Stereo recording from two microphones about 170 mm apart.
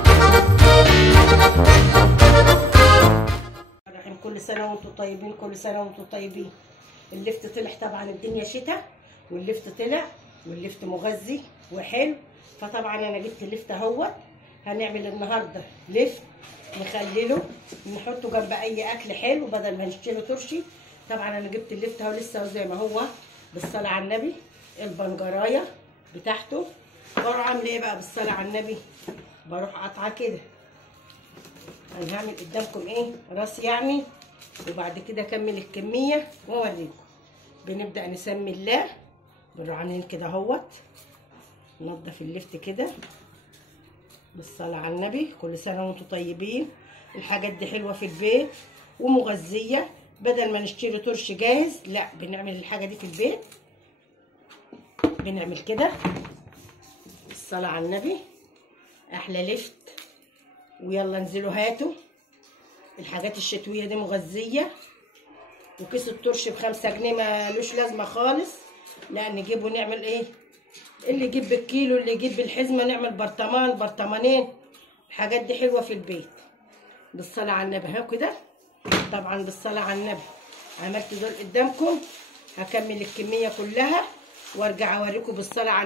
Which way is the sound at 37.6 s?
60° left (ahead or behind).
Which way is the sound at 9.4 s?
50° left (ahead or behind).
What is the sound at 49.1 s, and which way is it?
Speech, 50° left (ahead or behind).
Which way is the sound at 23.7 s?
45° left (ahead or behind).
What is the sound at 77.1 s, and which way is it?
Speech, 60° left (ahead or behind).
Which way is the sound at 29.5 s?
40° left (ahead or behind).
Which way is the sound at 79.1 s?
40° left (ahead or behind).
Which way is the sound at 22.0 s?
55° left (ahead or behind).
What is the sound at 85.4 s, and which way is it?
Speech, 60° left (ahead or behind).